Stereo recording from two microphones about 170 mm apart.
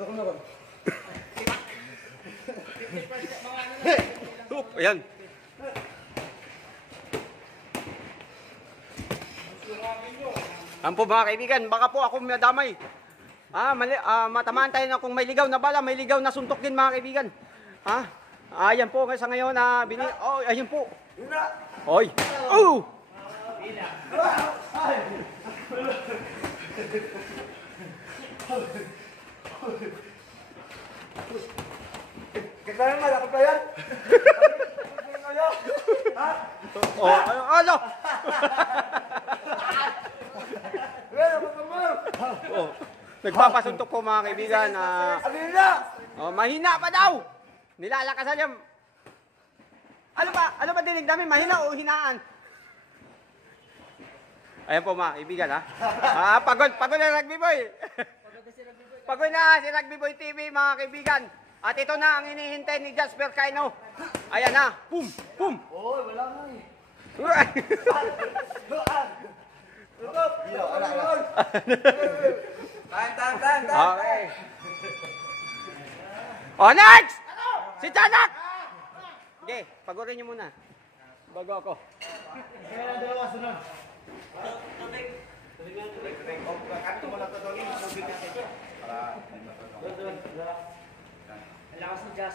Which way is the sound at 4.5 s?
Centre (ahead or behind).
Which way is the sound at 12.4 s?
Centre (ahead or behind).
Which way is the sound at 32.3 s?
10° left (ahead or behind).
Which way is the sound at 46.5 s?
5° right (ahead or behind).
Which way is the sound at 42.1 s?
Centre (ahead or behind).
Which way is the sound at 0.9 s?
15° left (ahead or behind).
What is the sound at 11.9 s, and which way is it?
A man's voice, 15° right (ahead or behind).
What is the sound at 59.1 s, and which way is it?
A man's voice, 10° left (ahead or behind).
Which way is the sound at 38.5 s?
10° right (ahead or behind).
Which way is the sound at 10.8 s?
Centre (ahead or behind).